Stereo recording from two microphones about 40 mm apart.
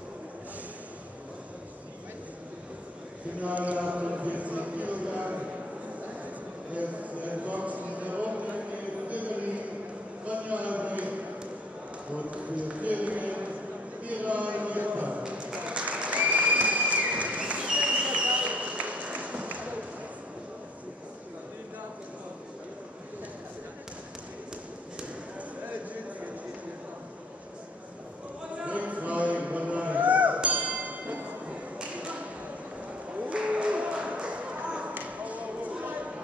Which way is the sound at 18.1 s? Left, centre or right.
Right.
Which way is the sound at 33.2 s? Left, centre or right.
Right.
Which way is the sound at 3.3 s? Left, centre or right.
Right.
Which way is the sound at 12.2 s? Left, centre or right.
Right.